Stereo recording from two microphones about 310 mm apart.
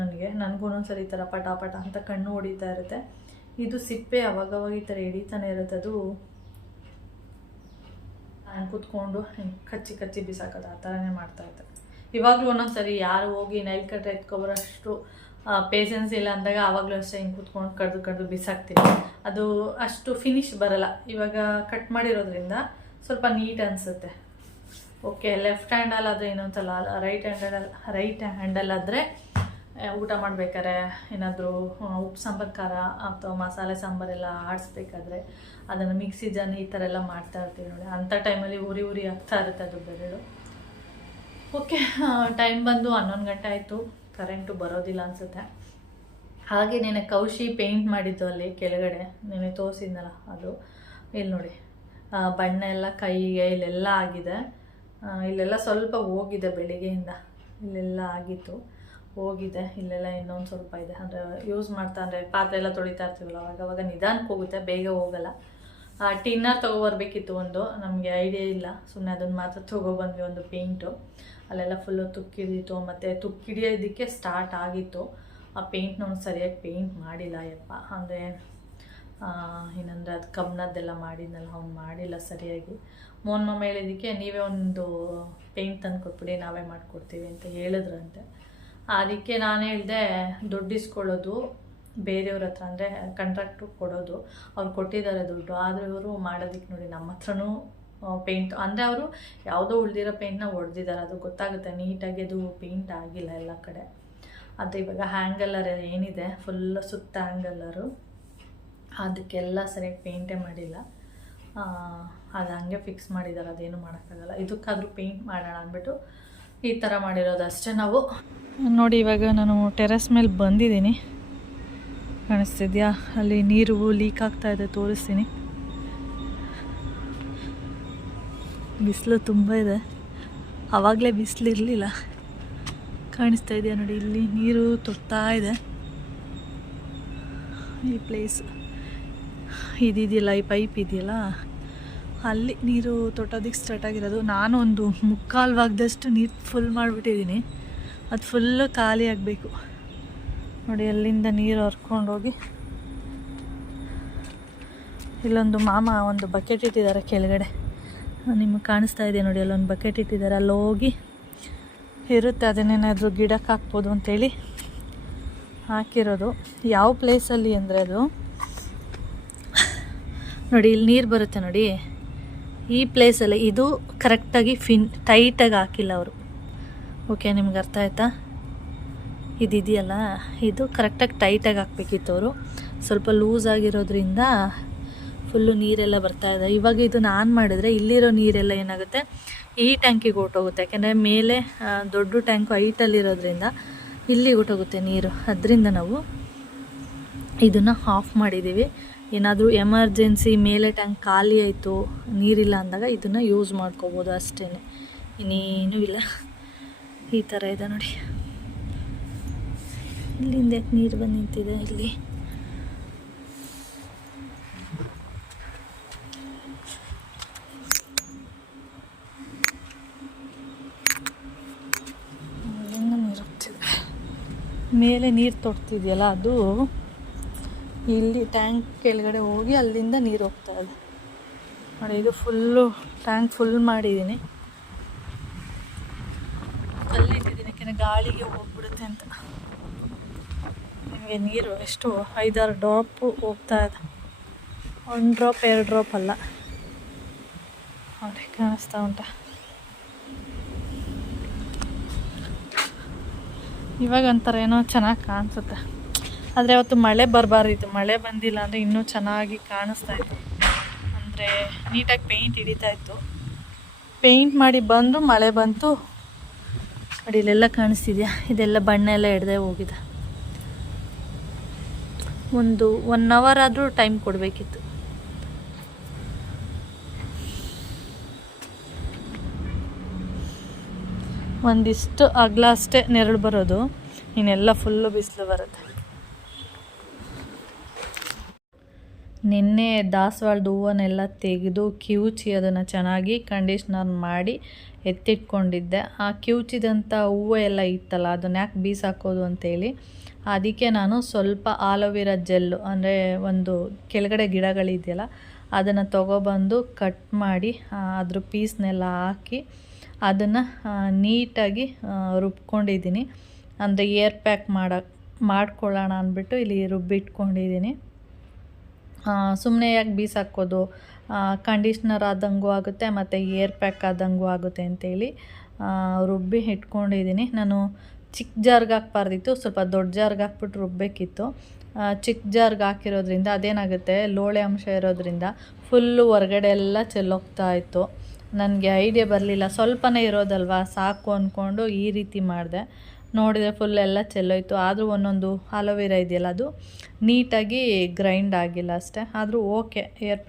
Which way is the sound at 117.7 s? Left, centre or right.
Centre.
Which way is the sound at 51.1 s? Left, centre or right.
Centre.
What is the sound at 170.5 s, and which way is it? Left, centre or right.
A woman's voice, centre.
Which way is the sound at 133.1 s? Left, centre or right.
Centre.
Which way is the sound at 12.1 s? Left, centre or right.
Centre.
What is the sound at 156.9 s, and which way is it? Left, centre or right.
A woman's voice, left.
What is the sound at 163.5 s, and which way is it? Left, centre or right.
A woman's voice, centre.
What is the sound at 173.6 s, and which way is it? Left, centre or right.
A woman's voice, centre.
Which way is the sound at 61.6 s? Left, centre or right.
Centre.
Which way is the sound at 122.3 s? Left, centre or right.
Centre.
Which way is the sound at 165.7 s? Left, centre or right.
Centre.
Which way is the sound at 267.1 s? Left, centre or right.
Centre.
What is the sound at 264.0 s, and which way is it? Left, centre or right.
Speech, centre.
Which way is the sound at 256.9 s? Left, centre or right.
Centre.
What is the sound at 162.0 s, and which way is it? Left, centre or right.
A woman's voice, centre.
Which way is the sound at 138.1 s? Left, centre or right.
Centre.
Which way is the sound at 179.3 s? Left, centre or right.
Centre.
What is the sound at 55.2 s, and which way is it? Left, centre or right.
A woman's voice, centre.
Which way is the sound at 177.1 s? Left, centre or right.
Centre.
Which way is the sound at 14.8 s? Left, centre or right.
Centre.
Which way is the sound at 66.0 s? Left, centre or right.
Centre.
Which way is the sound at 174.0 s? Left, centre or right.
Centre.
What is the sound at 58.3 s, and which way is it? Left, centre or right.
A woman's voice, centre.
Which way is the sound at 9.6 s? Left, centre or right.
Centre.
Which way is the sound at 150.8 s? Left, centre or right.
Centre.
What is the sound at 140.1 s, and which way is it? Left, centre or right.
Speech, centre.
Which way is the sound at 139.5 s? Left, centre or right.
Centre.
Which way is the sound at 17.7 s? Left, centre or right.
Centre.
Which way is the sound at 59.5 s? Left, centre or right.
Centre.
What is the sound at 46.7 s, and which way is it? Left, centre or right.
A woman's voice, centre.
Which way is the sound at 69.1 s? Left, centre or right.
Centre.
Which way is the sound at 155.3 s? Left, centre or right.
Centre.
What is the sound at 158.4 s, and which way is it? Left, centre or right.
Speech, centre.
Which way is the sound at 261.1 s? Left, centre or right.
Centre.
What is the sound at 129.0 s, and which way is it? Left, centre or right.
A woman's voice, centre.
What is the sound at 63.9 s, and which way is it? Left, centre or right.
A woman's voice, centre.